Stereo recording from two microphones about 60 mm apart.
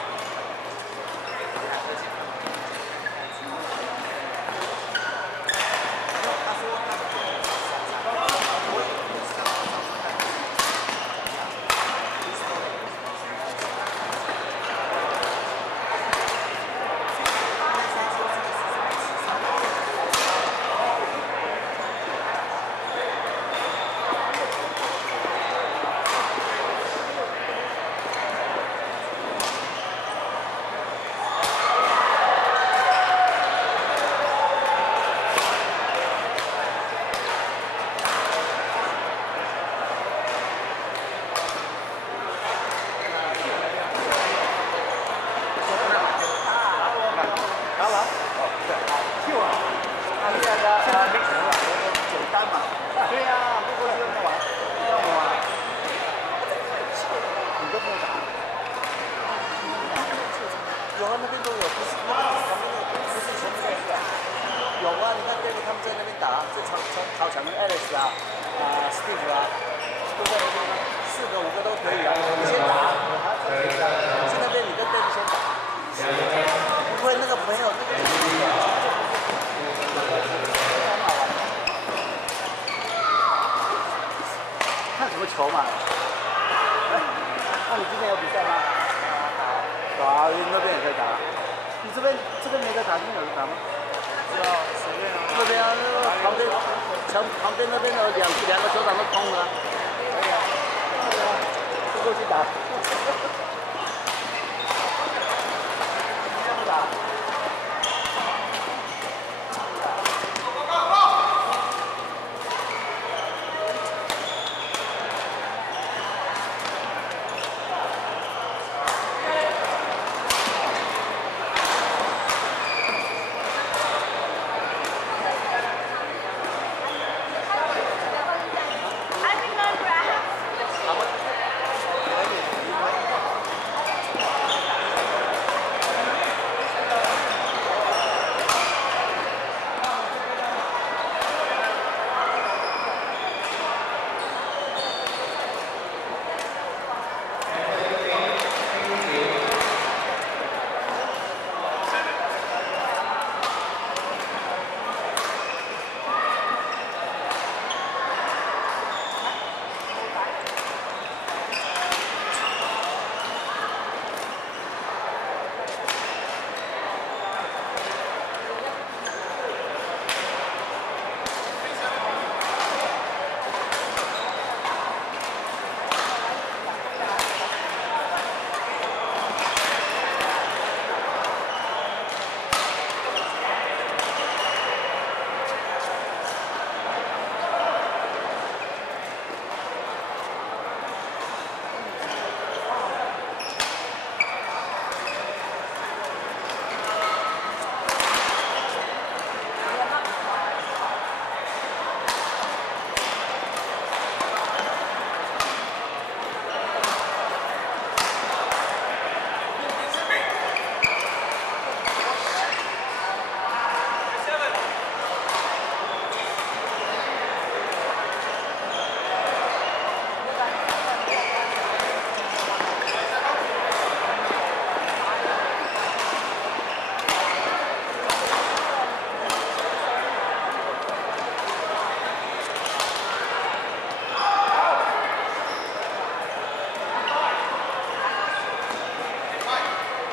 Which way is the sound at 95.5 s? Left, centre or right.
Right.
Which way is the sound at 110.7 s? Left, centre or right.
Centre.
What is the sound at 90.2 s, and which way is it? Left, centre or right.
Speech, right.